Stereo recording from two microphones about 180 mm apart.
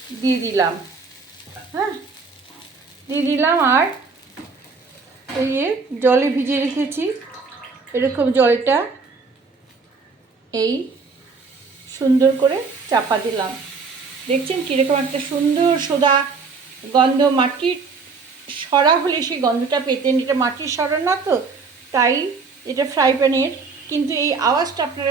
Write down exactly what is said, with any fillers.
দিয়ে দিলাম, হ্যাঁ দিয়ে দিলাম। আর এই জলে ভিজিয়ে রেখেছি এরকম জলটা এই সুন্দর করে চাপা দিলাম। দেখছেন কীরকম একটা সুন্দর সোদা গন্ধ, মাটির সরা হলে সেই গন্ধটা পেতেন। এটা মাটির সরা না তো, তাই এটা ফ্রাই প্যানের, কিন্তু এই আওয়াজটা আপনারা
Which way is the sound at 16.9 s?
25° right (ahead or behind).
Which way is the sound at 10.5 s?
20° right (ahead or behind).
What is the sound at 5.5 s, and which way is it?
Speech, 10° right (ahead or behind).